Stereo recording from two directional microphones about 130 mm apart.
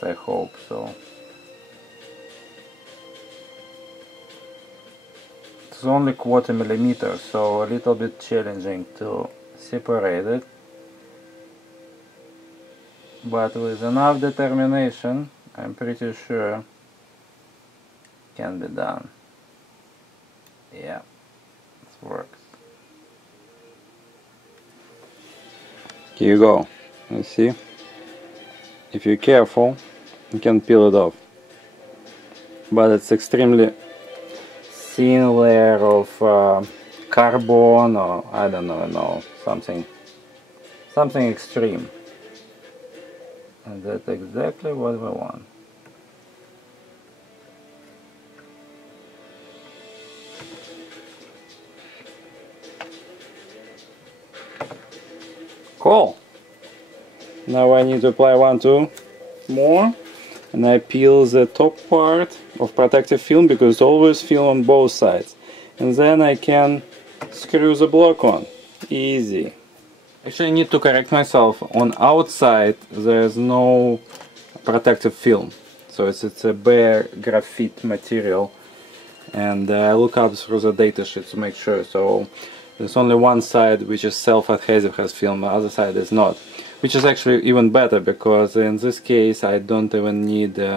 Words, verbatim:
I hope so. It's only quarter millimeter, so a little bit challenging to separate it. But with enough determination, I'm pretty sure it can be done. Yeah, it works. Here you go. Let's see. If you're careful, you can peel it off. But it's extremely thin layer of uh, carbon, or I don't know, no, something, something extreme. And that's exactly what we want. Cool. Now I need to apply one, two more, and I peel the top part of protective film, because it's always film on both sides. And then I can screw the block on. Easy. Actually, I need to correct myself. On outside there's no protective film, so it's, it's a bare graphite material, and uh, I look up through the datasheet to make sure. So there's only one side which is self-adhesive, has film, the other side is not, which is actually even better, because in this case I don't even need uh,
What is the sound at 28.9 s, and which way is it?
Speech, centre (ahead or behind).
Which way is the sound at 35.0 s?
25° right (ahead or behind).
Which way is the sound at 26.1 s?
5° right (ahead or behind).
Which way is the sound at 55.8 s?
30° right (ahead or behind).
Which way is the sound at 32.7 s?
5° right (ahead or behind).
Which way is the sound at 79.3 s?
45° right (ahead or behind).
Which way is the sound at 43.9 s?
15° right (ahead or behind).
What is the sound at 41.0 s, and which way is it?
Speech, 25° right (ahead or behind).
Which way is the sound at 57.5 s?
40° right (ahead or behind).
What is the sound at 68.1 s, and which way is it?
Speech, 45° right (ahead or behind).